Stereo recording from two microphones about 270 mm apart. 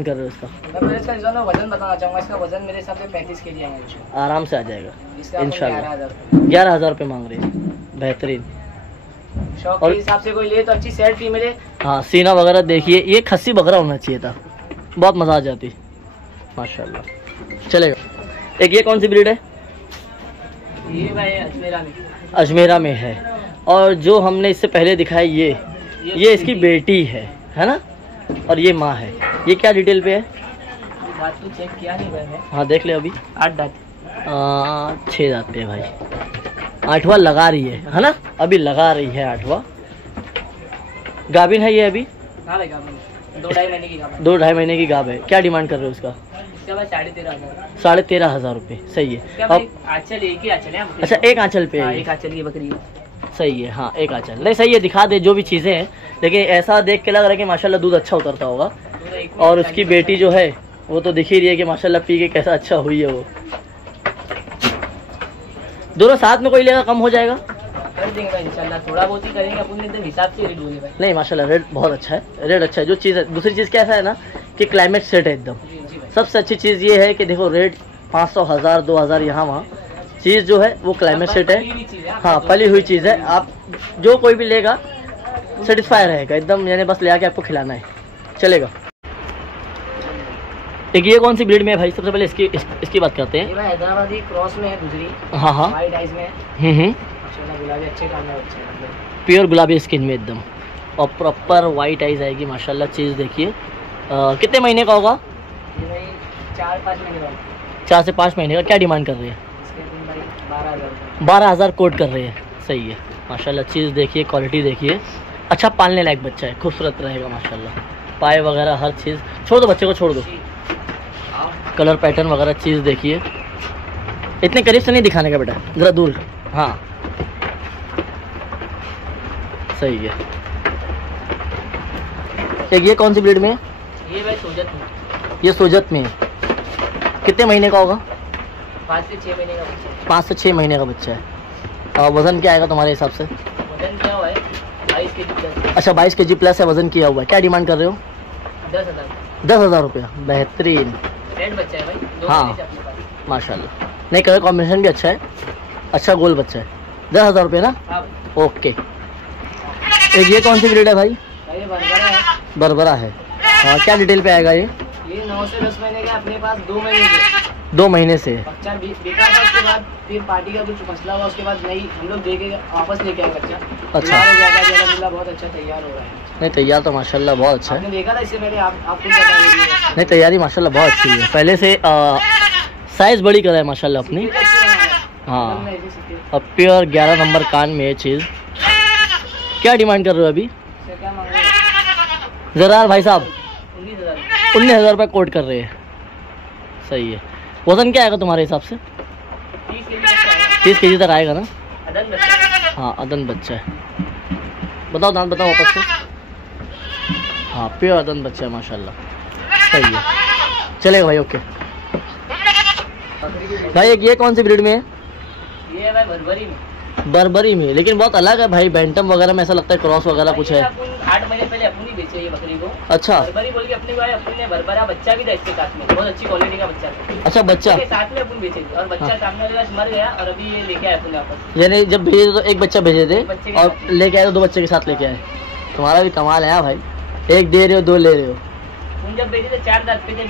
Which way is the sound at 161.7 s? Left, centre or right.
Centre.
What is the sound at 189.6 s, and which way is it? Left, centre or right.
A man's voice, centre.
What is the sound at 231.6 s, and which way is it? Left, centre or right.
Speech, centre.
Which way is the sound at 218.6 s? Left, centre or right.
Centre.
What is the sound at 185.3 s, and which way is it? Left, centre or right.
A man's voice, centre.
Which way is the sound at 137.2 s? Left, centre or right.
Centre.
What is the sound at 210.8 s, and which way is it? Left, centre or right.
Speech, centre.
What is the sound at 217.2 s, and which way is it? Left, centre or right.
Speech, centre.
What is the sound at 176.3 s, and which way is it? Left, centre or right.
Speech, centre.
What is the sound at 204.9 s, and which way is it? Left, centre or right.
Speech, centre.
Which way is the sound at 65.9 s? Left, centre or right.
Centre.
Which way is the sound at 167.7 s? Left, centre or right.
Centre.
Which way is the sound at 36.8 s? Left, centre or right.
Centre.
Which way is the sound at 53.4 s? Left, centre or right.
Centre.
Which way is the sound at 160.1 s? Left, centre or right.
Centre.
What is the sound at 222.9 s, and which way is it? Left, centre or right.
Speech, centre.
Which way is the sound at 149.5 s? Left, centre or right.
Centre.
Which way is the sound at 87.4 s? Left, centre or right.
Centre.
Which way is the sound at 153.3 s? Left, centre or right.
Centre.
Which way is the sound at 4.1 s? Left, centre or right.
Centre.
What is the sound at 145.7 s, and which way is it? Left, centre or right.
Speech, centre.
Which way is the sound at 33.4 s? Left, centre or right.
Centre.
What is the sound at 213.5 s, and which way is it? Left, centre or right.
Speech, centre.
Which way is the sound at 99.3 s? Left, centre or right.
Centre.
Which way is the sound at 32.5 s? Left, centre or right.
Centre.